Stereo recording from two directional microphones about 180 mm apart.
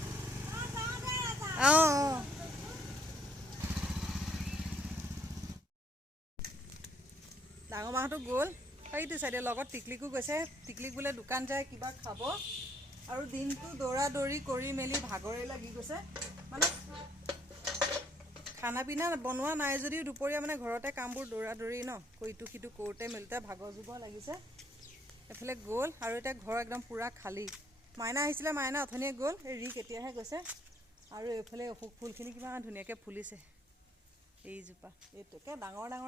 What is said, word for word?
Oo. ডাঙৰ মাহটো গ'ল সেইটো চাইডে লগত টিকলিকো গৈছে টিকলিক বোলে দোকান যায় কিবা খাব আৰু দিনটো দৌৰা দৌৰি কৰি মেলি ভাগৰে লাগি গৈছে মানে খানা পিনা বনোৱা নাই যদি দুপৰীয়া মানে ঘৰতে কামবোৰ দৌৰা দৌৰি ন কইটো কিটো কৰোতে মেলতে ভাগৰ জুগৰ লাগিছে এফালে গ'ল আৰু এটা ঘৰ একদম পুৰা খালী মাইনা আহিছিলে মাইনা অথনিয়ে গ'ল ৰি কেতিয়াহে গৈছে আৰু এফালে অশোক ফুলখিনি কিমান ধুনীয়াকৈ ফুলিছে এইজোপা এইটোকে ডাঙৰ ডাঙৰ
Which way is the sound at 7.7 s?
15° right (ahead or behind).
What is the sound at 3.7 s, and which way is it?
Vehicle, 5° right (ahead or behind).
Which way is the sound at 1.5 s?
5° right (ahead or behind).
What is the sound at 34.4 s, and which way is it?
Speech, 10° right (ahead or behind).